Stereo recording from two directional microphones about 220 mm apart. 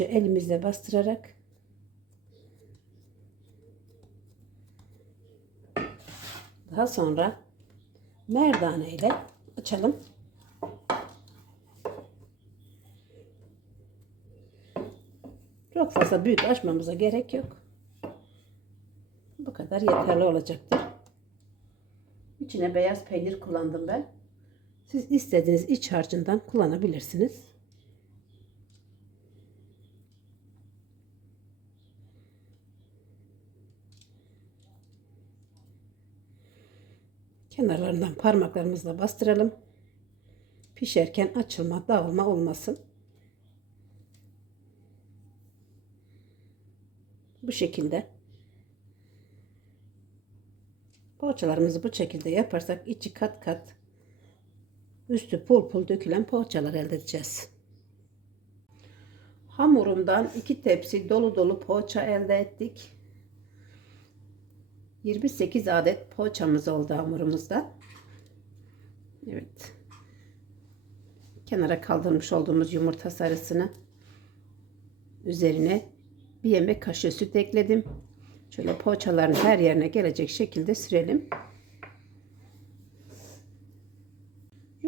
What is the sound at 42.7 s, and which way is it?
Speech, 45° right (ahead or behind).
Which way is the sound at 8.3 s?
40° right (ahead or behind).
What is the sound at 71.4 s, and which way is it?
Speech, 50° right (ahead or behind).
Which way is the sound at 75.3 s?
45° right (ahead or behind).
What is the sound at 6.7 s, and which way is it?
Speech, 45° right (ahead or behind).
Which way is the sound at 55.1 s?
40° right (ahead or behind).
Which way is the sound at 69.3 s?
45° right (ahead or behind).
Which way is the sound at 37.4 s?
45° right (ahead or behind).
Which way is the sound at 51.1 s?
40° right (ahead or behind).